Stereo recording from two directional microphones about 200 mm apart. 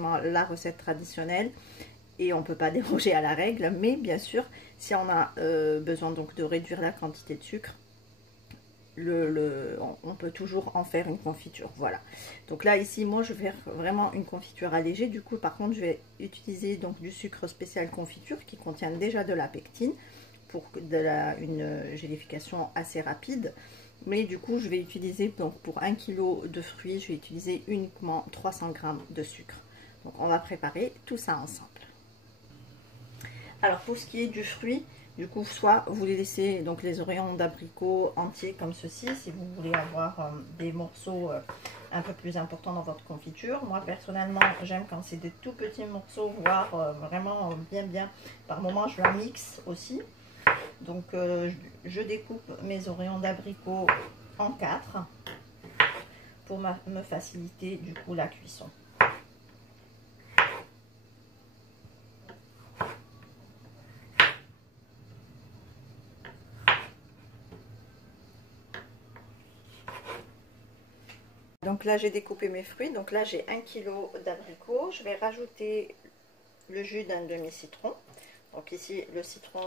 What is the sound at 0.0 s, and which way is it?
Speech, 50° left (ahead or behind).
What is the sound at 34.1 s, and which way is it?
Speech, 45° left (ahead or behind).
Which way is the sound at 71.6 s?
40° left (ahead or behind).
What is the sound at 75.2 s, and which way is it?
Speech, 40° left (ahead or behind).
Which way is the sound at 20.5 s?
50° left (ahead or behind).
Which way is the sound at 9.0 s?
50° left (ahead or behind).